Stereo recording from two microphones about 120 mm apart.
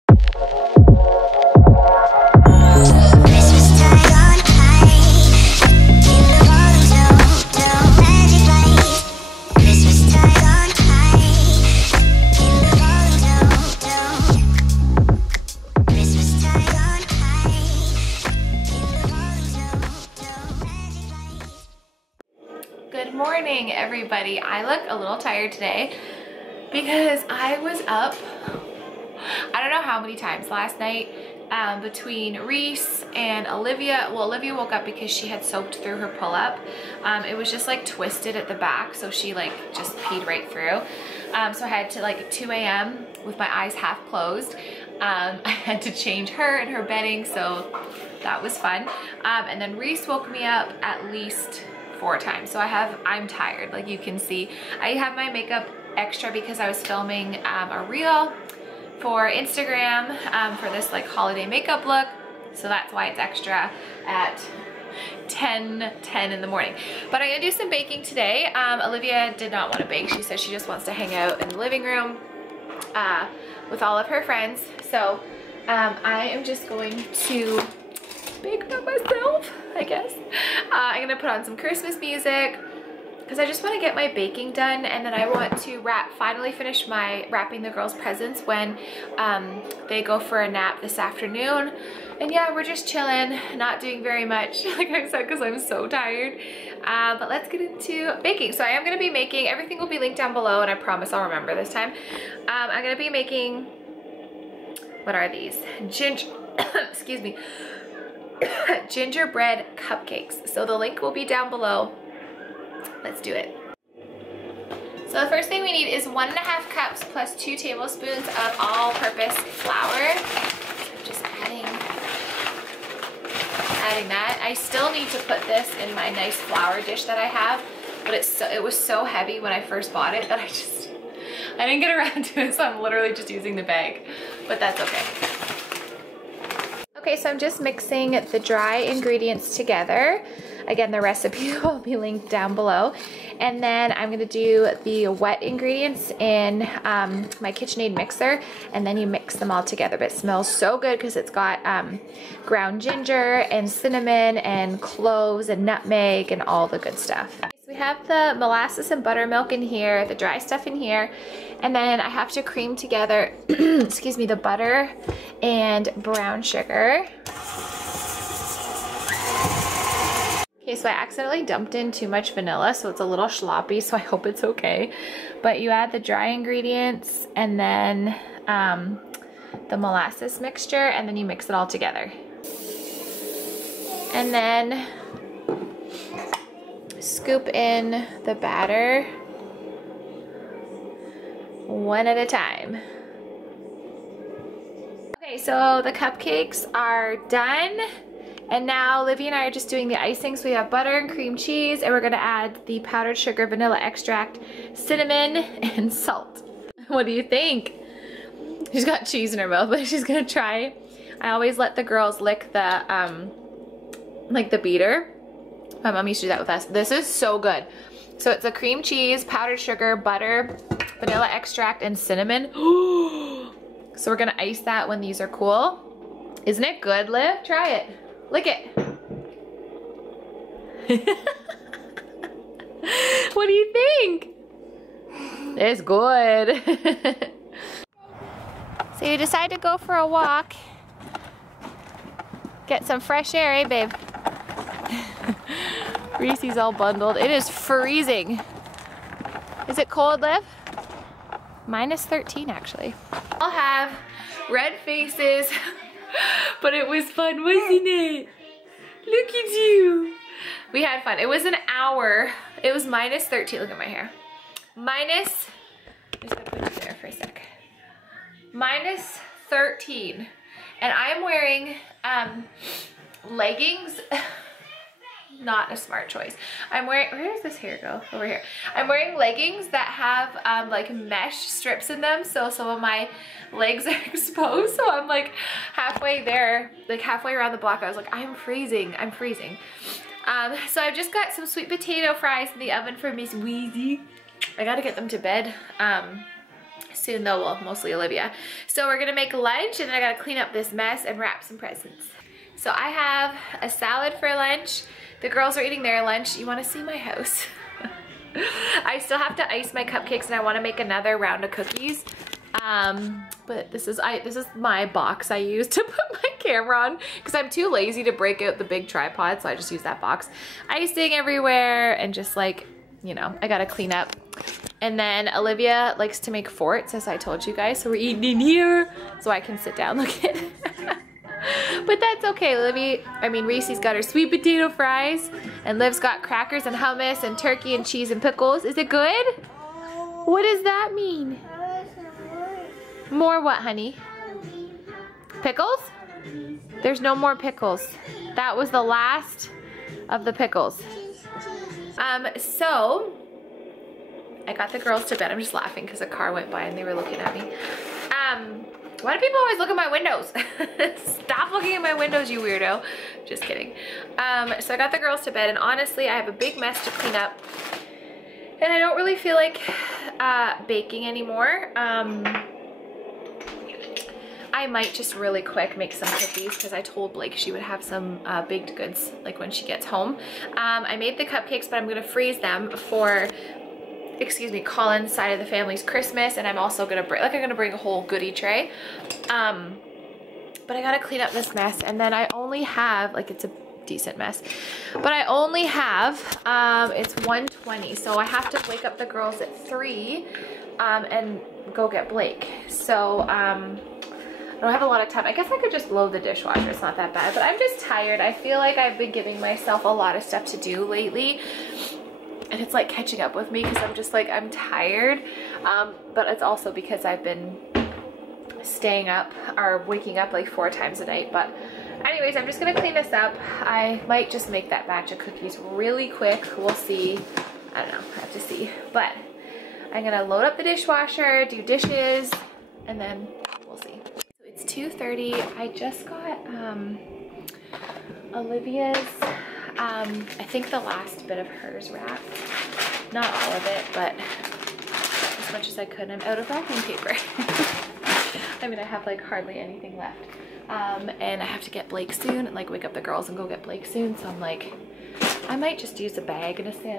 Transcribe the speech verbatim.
Good morning, everybody. I look a little tired today because I was up I don't know how many times last night um, between Reese and Olivia. Well, Olivia woke up because she had soaked through her pull-up. Um, it was just like twisted at the back, so she like just peed right through. Um, so I had to, like at two A M with my eyes half closed, um, I had to change her and her bedding, so that was fun. Um, and then Reese woke me up at least four times. So I have, I'm tired, like you can see. I have my makeup extra because I was filming um, a reel for Instagram um, for this like holiday makeup look. So that's why it's extra at ten ten in the morning. But I'm gonna do some baking today. Um, Olivia did not want to bake. She said she just wants to hang out in the living room uh, with all of her friends. So um, I am just going to bake by myself, I guess. Uh, I'm gonna put on some Christmas music because I just want to get my baking done, and then I want to wrap, finally finish my wrapping the girls' presents when um, they go for a nap this afternoon. And yeah, we're just chilling, not doing very much, like I said, because I'm so tired. Uh, but let's get into baking. So I am gonna be making, everything will be linked down below, and I promise I'll remember this time. Um, I'm gonna be making, what are these? Ginger, excuse me. gingerbread cupcakes. So the link will be down below. Let's do it. So the first thing we need is one and a half cups plus two tablespoons of all-purpose flour. So I'm just adding, adding that. I still need to put this in my nice flour dish that I have, but it's so, it was so heavy when I first bought it that I just, I didn't get around to it, so I'm literally just using the bag, but that's okay. Okay, so I'm just mixing the dry ingredients together. Again, the recipe will be linked down below. And then I'm gonna do the wet ingredients in um, my KitchenAid mixer, and then you mix them all together. But it smells so good because it's got um, ground ginger and cinnamon and cloves and nutmeg and all the good stuff. So we have the molasses and buttermilk in here, the dry stuff in here, and then I have to cream together, excuse me, the butter and brown sugar. Okay, so I accidentally dumped in too much vanilla, so it's a little sloppy, so I hope it's okay. But you add the dry ingredients and then um, the molasses mixture, and then you mix it all together. And then scoop in the batter one at a time. Okay, so the cupcakes are done. And now Livy and I are just doing the icing. So we have butter and cream cheese, and we're gonna add the powdered sugar, vanilla extract, cinnamon, and salt. What do you think? She's got cheese in her mouth, but she's gonna try. I always let the girls lick the, um, like the beater. My mom used to do that with us. This is so good. So it's a cream cheese, powdered sugar, butter, vanilla extract, and cinnamon. So we're gonna ice that when these are cool. Isn't it good, Liv? Try it. Lick it. What do you think? It's good. So you decide to go for a walk. Get some fresh air, eh, babe? Reese's all bundled. It is freezing. Is it cold, Liv? minus thirteen, actually. I'll have red faces, but it was fun, wasn't it? Look at you. We had fun. It was an hour. It was minus thirteen. Look at my hair. Minus, I'm just gonna put you there for a sec. Minus thirteen. And I am wearing um, leggings. Not a smart choice. I'm wearing, where does this hair go? Over here. I'm wearing leggings that have um, like mesh strips in them, so some of my legs are exposed. So I'm like halfway there, like halfway around the block. I was like, I'm freezing, I'm freezing. Um, so I've just got some sweet potato fries in the oven for Miss Wheezy. I gotta get them to bed um, soon though, well, mostly Olivia. So we're gonna make lunch, and then I gotta clean up this mess and wrap some presents. So I have a salad for lunch. The girls are eating their lunch. You wanna see my house? I still have to ice my cupcakes, and I wanna make another round of cookies. Um, but this is I this is my box I use to put my camera on, because I'm too lazy to break out the big tripod, so I just use that box. Icing everywhere, and just like, you know, I gotta clean up. And then Olivia likes to make forts, as I told you guys, so we're eating in here so I can sit down. Look at it. But that's okay. Olivia, I mean Reese's got her sweet potato fries, and Liv's got crackers and hummus and turkey and cheese and pickles. Is it good? What does that mean? More what, honey? Pickles? There's no more pickles. That was the last of the pickles. Um, so I got the girls to bed. I'm just laughing because a car went by and they were looking at me. Um, why do people always look at my windows? Stop looking at my windows, you weirdo. Just kidding. Um, so I got the girls to bed, and honestly, I have a big mess to clean up. And I don't really feel like uh, baking anymore. Um, I might just really quick make some cookies, because I told Blake she would have some uh, baked goods like when she gets home. Um, I made the cupcakes, but I'm gonna freeze them for, excuse me, Colin's side of the family's Christmas, and I'm also gonna bring, like I'm gonna bring a whole goodie tray. Um, but I gotta clean up this mess, and then I only have, like it's a decent mess, but I only have, um, it's one twenty, so I have to wake up the girls at three um, and go get Blake. So, um, I don't have a lot of time. I guess I could just load the dishwasher. It's not that bad, but I'm just tired. I feel like I've been giving myself a lot of stuff to do lately, and it's like catching up with me, because I'm just like, I'm tired. Um, but it's also because I've been staying up or waking up like four times a night. But anyways, I'm just gonna clean this up. I might just make that batch of cookies really quick. We'll see. I don't know, I have to see. But I'm gonna load up the dishwasher, do dishes, and then we'll see. It's two thirty. I just got um, Olivia's, um, I think the last bit of hers wrapped. Not all of it, but as much as I could. I'm out of wrapping paper. I mean, I have like hardly anything left. Um, and I have to get Blake soon, and like wake up the girls and go get Blake soon. So I'm like, I might just use a bag and a sandwich.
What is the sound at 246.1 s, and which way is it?
Speech, 5° right (ahead or behind).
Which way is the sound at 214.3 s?
Centre (ahead or behind).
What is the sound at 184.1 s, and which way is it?
A woman's voice, centre (ahead or behind).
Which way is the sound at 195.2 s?
Centre (ahead or behind).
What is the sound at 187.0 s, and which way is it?
A woman's voice, centre (ahead or behind).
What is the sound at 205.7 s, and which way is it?
A woman's voice, centre (ahead or behind).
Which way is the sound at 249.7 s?
Centre (ahead or behind).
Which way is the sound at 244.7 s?
Centre (ahead or behind).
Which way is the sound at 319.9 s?
Centre (ahead or behind).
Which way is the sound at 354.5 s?
5° left (ahead or behind).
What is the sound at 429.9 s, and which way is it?
A woman's voice, 25° right (ahead or behind).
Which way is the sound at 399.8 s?
20° right (ahead or behind).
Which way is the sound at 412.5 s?
25° right (ahead or behind).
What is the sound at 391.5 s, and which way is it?
Speech, 20° left (ahead or behind).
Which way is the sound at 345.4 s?
5° left (ahead or behind).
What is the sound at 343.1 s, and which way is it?
A woman's voice, 5° left (ahead or behind).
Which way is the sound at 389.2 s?
Centre (ahead or behind).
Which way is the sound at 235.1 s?
Centre (ahead or behind).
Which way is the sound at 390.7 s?
Centre (ahead or behind).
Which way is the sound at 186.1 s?
Centre (ahead or behind).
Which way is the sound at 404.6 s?
25° right (ahead or behind).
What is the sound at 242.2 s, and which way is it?
Speech, centre (ahead or behind).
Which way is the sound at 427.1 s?
25° right (ahead or behind).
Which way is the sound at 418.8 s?
25° right (ahead or behind).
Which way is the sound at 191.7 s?
Centre (ahead or behind).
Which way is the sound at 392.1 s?
5° left (ahead or behind).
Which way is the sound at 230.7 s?
Centre (ahead or behind).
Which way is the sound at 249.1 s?
Centre (ahead or behind).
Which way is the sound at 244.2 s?
20° left (ahead or behind).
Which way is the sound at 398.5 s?
10° right (ahead or behind).